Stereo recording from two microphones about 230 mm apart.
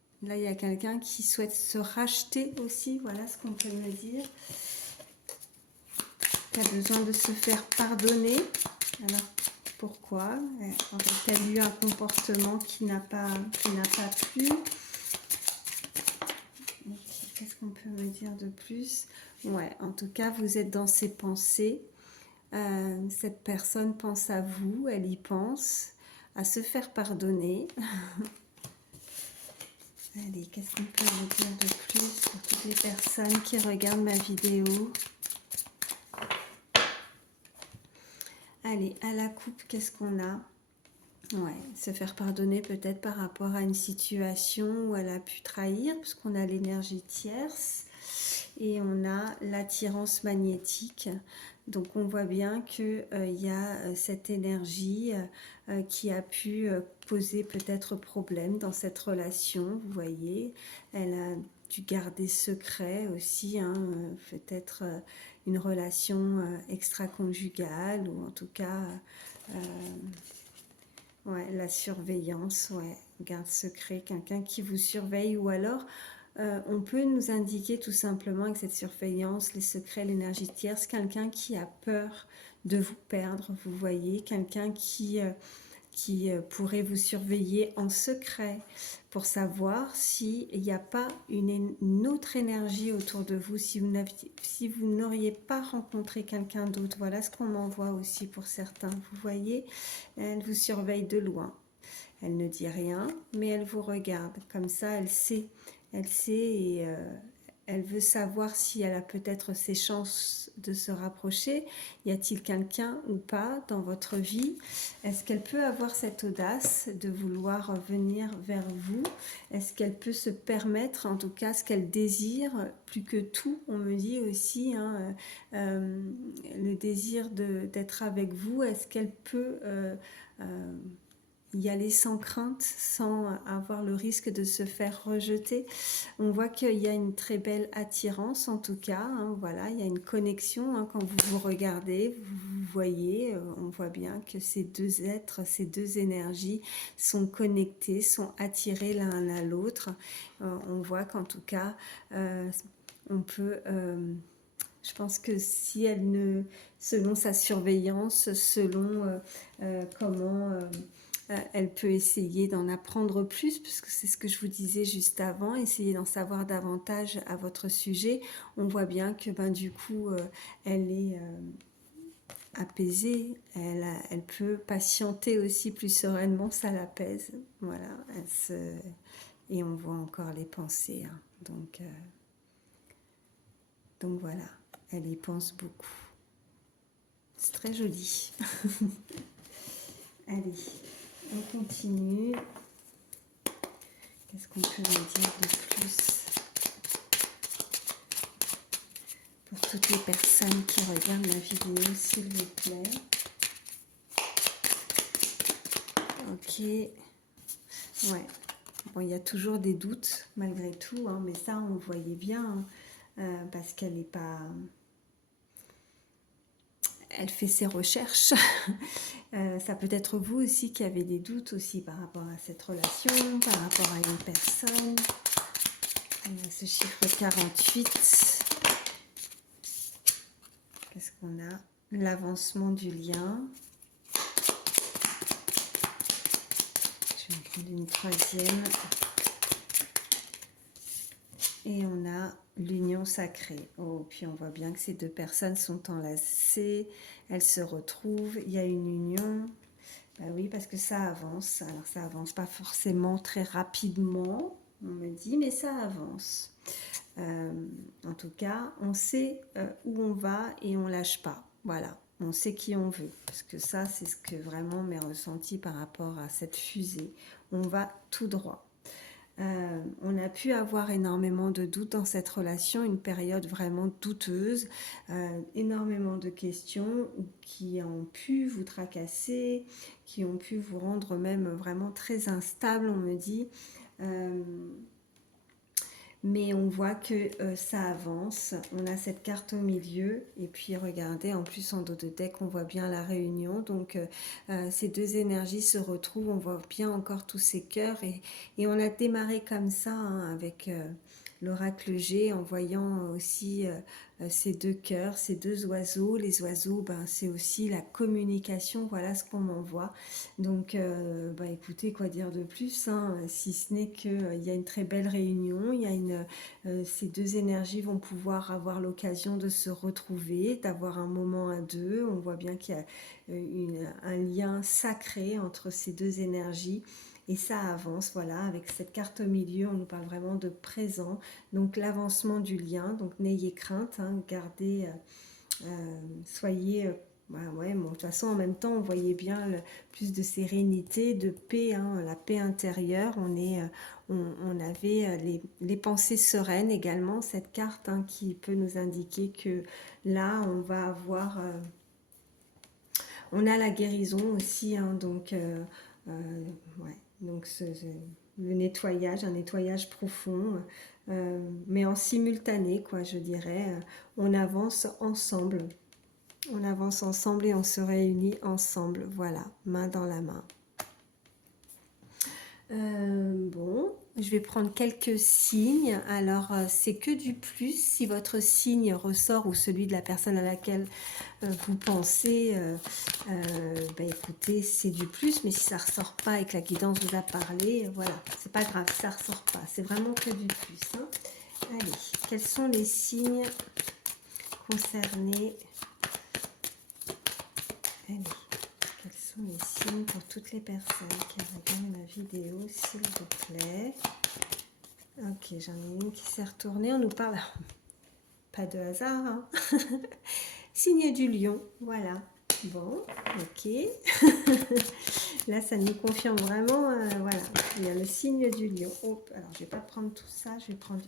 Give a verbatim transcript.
Là, il y a quelqu'un qui souhaite se racheter aussi. Voilà ce qu'on peut me dire. Qui a besoin de se faire pardonner. Alors, pourquoi? Aurait-elle eu un comportement qui n'a pas, qui n'a pas plu? Qu'est-ce qu'on peut me dire de plus? Ouais, en tout cas, vous êtes dans ses pensées. Euh, cette personne pense à vous, elle y pense, à se faire pardonner. Allez, qu'est-ce qu'on peut me dire de plus pour toutes les personnes qui regardent ma vidéo? Allez, à la coupe, qu'est-ce qu'on a? Ouais, se faire pardonner peut-être par rapport à une situation où elle a pu trahir, puisqu'on a l'énergie tierce et on a l'attirance magnétique. Donc on voit bien qu'il euh, y a euh, cette énergie euh, qui a pu euh, poser peut-être problème dans cette relation. Vous voyez, elle a dû garder secret aussi, hein, euh, peut-être euh, une relation euh, extra-conjugale ou en tout cas euh, ouais, la surveillance, ouais, garde secret, quelqu'un qui vous surveille ou alors Euh, on peut nous indiquer tout simplement avec cette surveillance, les secrets, l'énergie tierce, quelqu'un qui a peur de vous perdre, vous voyez, quelqu'un qui, euh, qui euh, pourrait vous surveiller en secret pour savoir s'il n'y a pas une, une autre énergie autour de vous, si vous n'aviez, si vous n'auriez pas rencontré quelqu'un d'autre. Voilà ce qu'on m'envoie aussi pour certains, vous voyez, elle vous surveille de loin. Elle ne dit rien, mais elle vous regarde, comme ça elle sait. Elle sait et euh, elle veut savoir si elle a peut-être ses chances de se rapprocher. Y a-t-il quelqu'un ou pas dans votre vie? Est-ce qu'elle peut avoir cette audace de vouloir venir vers vous? Est-ce qu'elle peut se permettre, en tout cas, ce qu'elle désire plus que tout? On me dit aussi hein, euh, le désir de, d'être avec vous. Est-ce qu'elle peut... Euh, euh, y aller sans crainte, sans avoir le risque de se faire rejeter? On voit qu'il y a une très belle attirance en tout cas, hein, voilà, il y a une connexion, hein, quand vous vous regardez, vous voyez, euh, on voit bien que ces deux êtres, ces deux énergies sont connectées, sont attirées l'un à l'autre. Euh, on voit qu'en tout cas, euh, on peut... Euh, Je pense que si elle ne... selon sa surveillance, selon euh, euh, comment... Euh, elle peut essayer d'en apprendre plus, puisque c'est ce que je vous disais juste avant, essayer d'en savoir davantage à votre sujet. On voit bien que ben, du coup, euh, elle est euh, apaisée, elle, a, elle peut patienter aussi plus sereinement, ça l'apaise. Voilà, elle se... et on voit encore les pensées. Hein. Donc, euh... Donc voilà, elle y pense beaucoup. C'est très joli. Allez. On continue. Qu'est-ce qu'on peut me dire de plus pour toutes les personnes qui regardent ma vidéo, s'il vous plaît? Ok. Ouais. Bon, il y a toujours des doutes malgré tout, hein, mais ça, on le voyait bien, hein, euh, parce qu'elle n'est pas... Elle fait ses recherches. euh, ça peut être vous aussi qui avez des doutes aussi par rapport à cette relation, par rapport à une personne. On a ce chiffre quarante-huit. Qu'est-ce qu'on a? L'avancement du lien. Je vais en prendre une troisième. Et on a l'union sacrée. Oh, puis on voit bien que ces deux personnes sont enlacées. Elles se retrouvent. Il y a une union. Ben oui, parce que ça avance. Alors ça avance pas forcément très rapidement, on me dit, mais ça avance. Euh, en tout cas, on sait euh, où on va et on lâche pas. Voilà, on sait qui on veut. Parce que ça, c'est ce que vraiment m'est ressenti par rapport à cette fusée. On va tout droit. Euh, on a pu avoir énormément de doutes dans cette relation, une période vraiment douteuse, euh, énormément de questions qui ont pu vous tracasser, qui ont pu vous rendre même vraiment très instable, on me dit. Euh, mais on voit que euh, ça avance. On a cette carte au milieu et puis regardez, en plus en dos de deck on voit bien la réunion, donc euh, ces deux énergies se retrouvent, on voit bien encore tous ces cœurs et, et on a démarré comme ça hein, avec euh, l'oracle G, en voyant aussi euh, ces deux cœurs, ces deux oiseaux. Les oiseaux, ben, c'est aussi la communication, voilà ce qu'on m'envoie. Donc, euh, ben, écoutez, quoi dire de plus, hein, si ce n'est qu'il euh, y a une très belle réunion, il y a une, euh, ces deux énergies vont pouvoir avoir l'occasion de se retrouver, d'avoir un moment à deux. On voit bien qu'il y a une, un lien sacré entre ces deux énergies. Et ça avance, voilà, avec cette carte au milieu, on nous parle vraiment de présent. Donc l'avancement du lien, donc n'ayez crainte, hein, gardez, euh, euh, soyez, euh, ouais, ouais, bon, de toute façon en même temps on voyait bien le, plus de sérénité, de paix, hein, la paix intérieure. On, est, euh, on, on avait les, les pensées sereines également, cette carte hein, qui peut nous indiquer que là on va avoir, euh, on a la guérison aussi, hein, donc euh, euh, ouais. Donc ce, ce, le nettoyage, un nettoyage profond, euh, mais en simultané, quoi, je dirais. Euh, on avance ensemble. On avance ensemble et on se réunit ensemble. Voilà, main dans la main. Euh, bon, je vais prendre quelques signes. Alors, euh, c'est que du plus. Si votre signe ressort ou celui de la personne à laquelle euh, vous pensez, euh, euh, bah, écoutez, c'est du plus. Mais si ça ne ressort pas et que la guidance vous a parlé, voilà, c'est pas grave, ça ne ressort pas. C'est vraiment que du plus. Hein. Allez, quels sont les signes concernés? Allez. Quels sont les signes pour toutes les personnes qui regardent ma vidéo, s'il vous plaît? Ok, j'en ai une qui s'est retournée. On nous parle, pas de hasard, hein. Signe du lion, voilà. Bon, ok. Là, ça nous confirme vraiment, euh, voilà. Il y a le signe du lion. Oh, alors, je ne vais pas prendre tout ça, je vais prendre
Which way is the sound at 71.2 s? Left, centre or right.
Left.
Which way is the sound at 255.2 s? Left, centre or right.
Left.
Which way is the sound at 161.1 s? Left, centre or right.
Left.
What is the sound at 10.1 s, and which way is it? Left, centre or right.
Speech, left.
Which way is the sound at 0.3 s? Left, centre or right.
Left.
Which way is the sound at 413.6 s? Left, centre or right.
Left.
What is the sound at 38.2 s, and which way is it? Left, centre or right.
Speech, left.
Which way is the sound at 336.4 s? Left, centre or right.
Left.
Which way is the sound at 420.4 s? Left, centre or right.
Left.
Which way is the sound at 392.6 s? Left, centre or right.
Left.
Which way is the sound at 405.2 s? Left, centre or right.
Left.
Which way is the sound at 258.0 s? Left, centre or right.
Left.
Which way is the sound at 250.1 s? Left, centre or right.
Left.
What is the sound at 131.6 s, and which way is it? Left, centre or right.
Speech, left.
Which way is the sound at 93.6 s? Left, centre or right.
Left.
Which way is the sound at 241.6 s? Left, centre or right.
Left.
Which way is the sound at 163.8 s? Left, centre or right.
Left.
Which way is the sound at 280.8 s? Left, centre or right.
Left.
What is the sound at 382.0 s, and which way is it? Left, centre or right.
Speech, left.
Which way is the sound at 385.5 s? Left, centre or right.
Left.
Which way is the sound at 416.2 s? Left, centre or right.
Left.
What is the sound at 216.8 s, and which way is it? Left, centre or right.
Speech, left.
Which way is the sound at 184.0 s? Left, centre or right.
Left.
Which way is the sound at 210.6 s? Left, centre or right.
Left.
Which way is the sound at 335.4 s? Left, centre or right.
Left.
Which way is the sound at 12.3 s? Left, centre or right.
Left.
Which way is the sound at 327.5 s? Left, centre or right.
Left.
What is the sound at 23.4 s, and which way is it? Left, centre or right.
Speech, left.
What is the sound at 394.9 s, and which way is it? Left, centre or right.
Speech, left.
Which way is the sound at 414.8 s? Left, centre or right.
Left.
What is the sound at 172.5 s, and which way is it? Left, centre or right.
Speech, left.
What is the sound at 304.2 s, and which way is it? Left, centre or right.
Speech, left.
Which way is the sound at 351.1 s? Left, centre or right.
Left.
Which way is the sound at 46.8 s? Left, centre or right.
Left.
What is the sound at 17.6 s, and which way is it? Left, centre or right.
Speech, left.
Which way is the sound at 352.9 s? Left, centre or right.
Left.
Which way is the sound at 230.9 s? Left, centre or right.
Left.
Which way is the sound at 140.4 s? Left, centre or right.
Left.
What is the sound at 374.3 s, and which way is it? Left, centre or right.
Speech, left.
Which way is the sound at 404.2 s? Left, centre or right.
Left.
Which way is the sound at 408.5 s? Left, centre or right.
Left.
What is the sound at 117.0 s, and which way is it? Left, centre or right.
Speech, left.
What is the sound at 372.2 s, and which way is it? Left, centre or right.
Speech, left.